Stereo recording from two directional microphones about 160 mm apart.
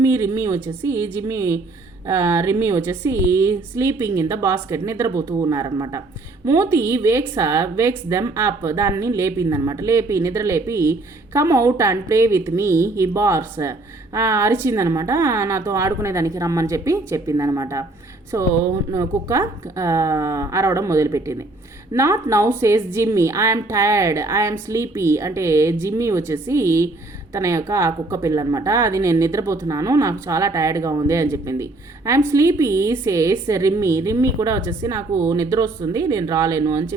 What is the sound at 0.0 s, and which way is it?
A woman's voice, 20° right (ahead or behind).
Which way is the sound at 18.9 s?
20° right (ahead or behind).